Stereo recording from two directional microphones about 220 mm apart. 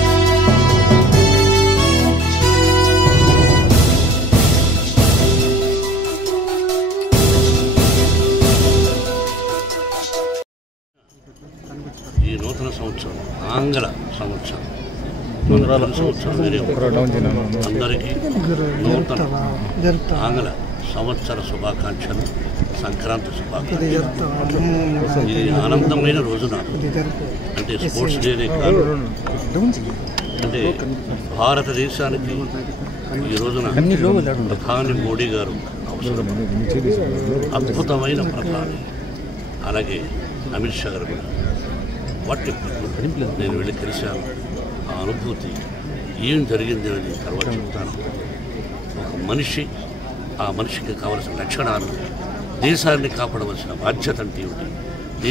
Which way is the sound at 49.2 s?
Centre (ahead or behind).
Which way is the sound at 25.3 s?
Centre (ahead or behind).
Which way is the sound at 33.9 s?
30° left (ahead or behind).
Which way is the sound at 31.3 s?
Centre (ahead or behind).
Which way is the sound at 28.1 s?
Centre (ahead or behind).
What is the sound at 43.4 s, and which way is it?
A man's voice, centre (ahead or behind).